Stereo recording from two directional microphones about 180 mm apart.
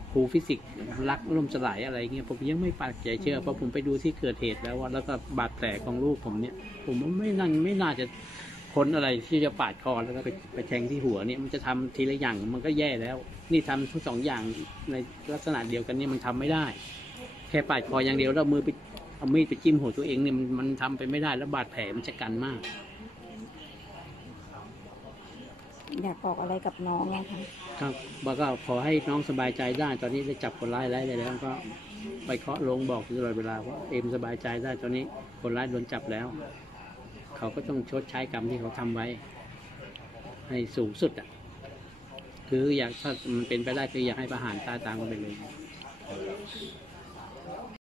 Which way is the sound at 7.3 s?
Centre (ahead or behind).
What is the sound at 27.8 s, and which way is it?
Speech, centre (ahead or behind).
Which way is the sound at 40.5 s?
Centre (ahead or behind).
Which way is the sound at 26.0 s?
50° left (ahead or behind).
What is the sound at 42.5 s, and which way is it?
Speech, centre (ahead or behind).